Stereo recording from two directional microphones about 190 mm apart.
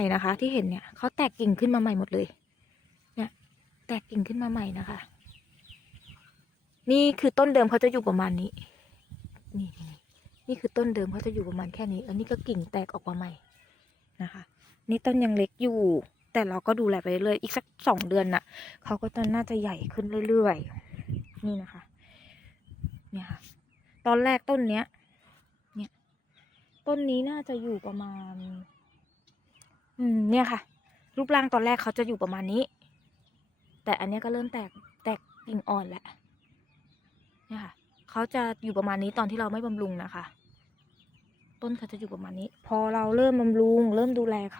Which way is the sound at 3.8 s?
15° left (ahead or behind).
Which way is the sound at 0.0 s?
10° left (ahead or behind).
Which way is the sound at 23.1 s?
10° right (ahead or behind).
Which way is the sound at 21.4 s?
Centre (ahead or behind).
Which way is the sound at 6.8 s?
5° left (ahead or behind).